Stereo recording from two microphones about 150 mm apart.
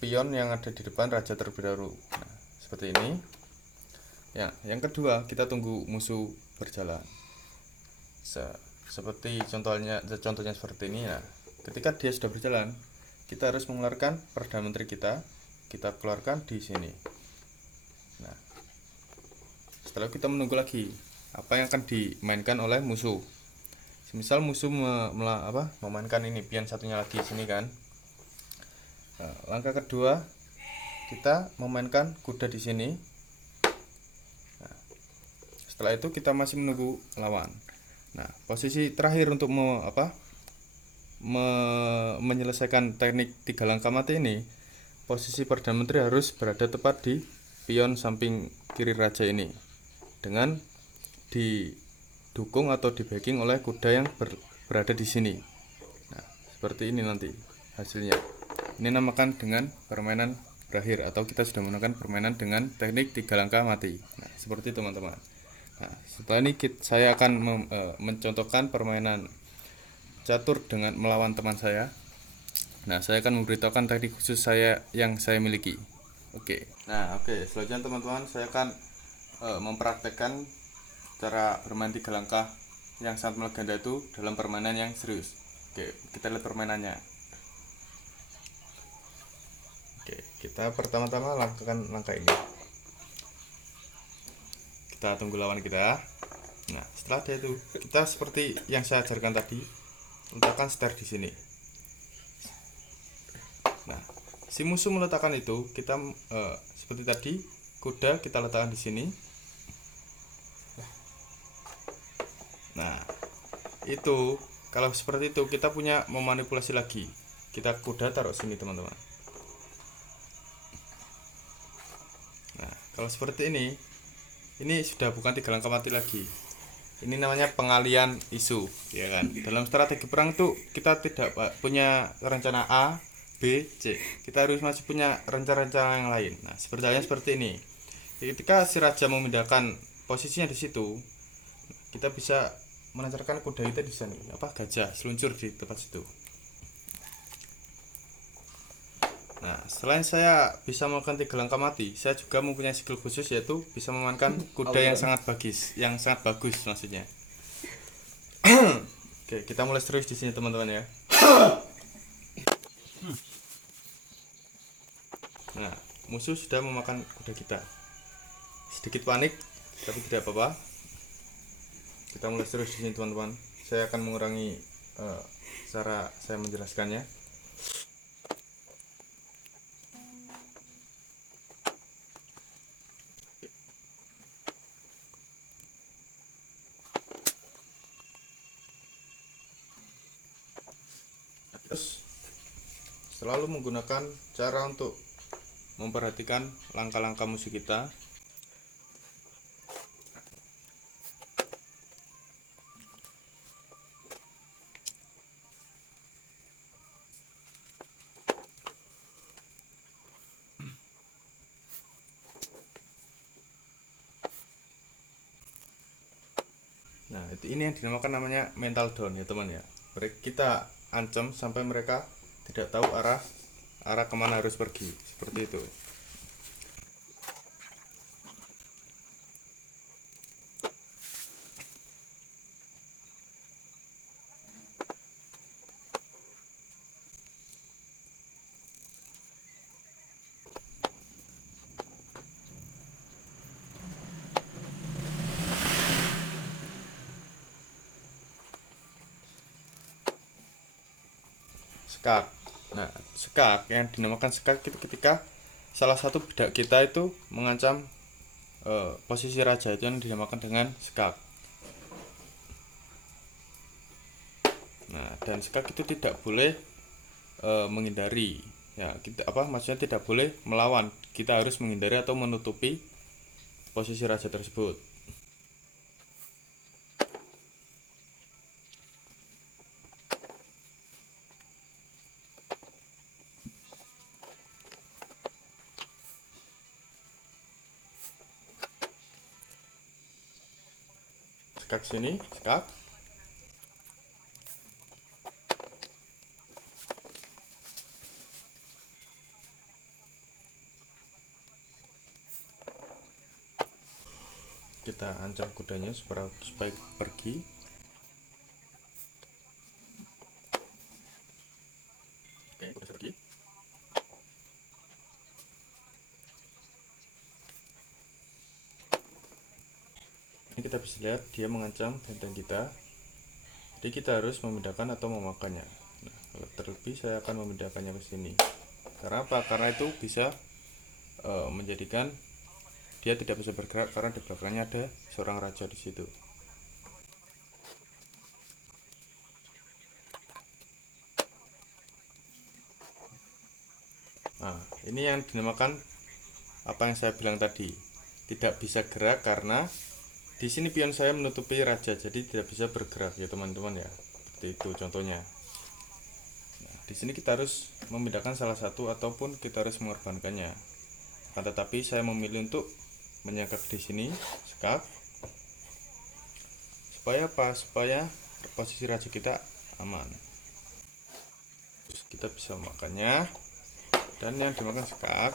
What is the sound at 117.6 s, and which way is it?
Speech, 55° left (ahead or behind).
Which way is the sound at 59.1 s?
75° right (ahead or behind).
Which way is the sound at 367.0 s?
60° left (ahead or behind).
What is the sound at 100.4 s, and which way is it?
Speech, 60° left (ahead or behind).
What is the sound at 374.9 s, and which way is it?
Speech, 60° left (ahead or behind).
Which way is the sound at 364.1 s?
35° left (ahead or behind).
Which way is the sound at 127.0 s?
40° left (ahead or behind).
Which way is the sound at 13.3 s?
45° right (ahead or behind).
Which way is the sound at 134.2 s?
55° left (ahead or behind).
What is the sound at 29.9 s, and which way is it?
Speech, 40° right (ahead or behind).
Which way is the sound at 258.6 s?
50° left (ahead or behind).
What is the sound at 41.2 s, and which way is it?
Speech, 55° right (ahead or behind).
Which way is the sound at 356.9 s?
55° left (ahead or behind).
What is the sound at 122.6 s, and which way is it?
Speech, 50° left (ahead or behind).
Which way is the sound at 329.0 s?
45° left (ahead or behind).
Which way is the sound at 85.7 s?
20° left (ahead or behind).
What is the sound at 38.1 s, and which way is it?
Speech, 70° right (ahead or behind).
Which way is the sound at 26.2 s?
15° right (ahead or behind).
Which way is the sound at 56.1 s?
35° right (ahead or behind).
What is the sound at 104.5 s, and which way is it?
Speech, 60° left (ahead or behind).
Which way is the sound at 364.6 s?
55° left (ahead or behind).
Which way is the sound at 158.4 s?
55° left (ahead or behind).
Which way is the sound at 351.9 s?
50° left (ahead or behind).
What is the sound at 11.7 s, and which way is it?
Speech, 30° right (ahead or behind).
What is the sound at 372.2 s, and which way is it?
Speech, 45° left (ahead or behind).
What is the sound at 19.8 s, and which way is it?
Speech, 40° right (ahead or behind).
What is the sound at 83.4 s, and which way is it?
Speech, 25° left (ahead or behind).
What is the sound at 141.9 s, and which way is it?
Speech, 55° left (ahead or behind).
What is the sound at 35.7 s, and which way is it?
Speech, 35° right (ahead or behind).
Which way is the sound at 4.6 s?
50° right (ahead or behind).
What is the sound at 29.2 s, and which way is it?
Speech, 50° right (ahead or behind).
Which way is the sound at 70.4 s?
55° right (ahead or behind).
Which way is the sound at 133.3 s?
55° left (ahead or behind).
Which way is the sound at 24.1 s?
55° right (ahead or behind).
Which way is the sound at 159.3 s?
40° left (ahead or behind).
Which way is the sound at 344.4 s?
45° left (ahead or behind).